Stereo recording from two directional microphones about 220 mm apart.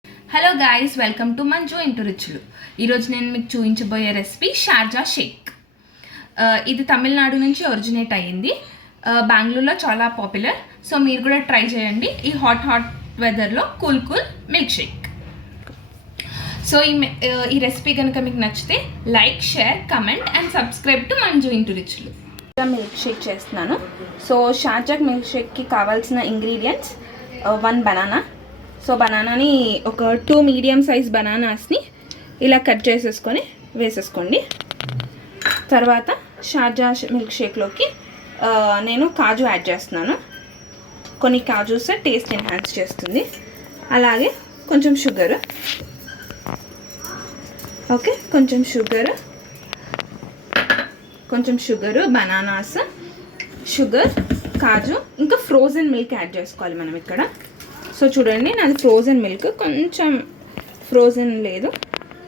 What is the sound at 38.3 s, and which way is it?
A woman's voice, 30° right (ahead or behind).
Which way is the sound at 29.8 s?
35° right (ahead or behind).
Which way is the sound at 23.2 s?
15° right (ahead or behind).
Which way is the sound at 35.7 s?
40° right (ahead or behind).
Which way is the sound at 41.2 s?
30° right (ahead or behind).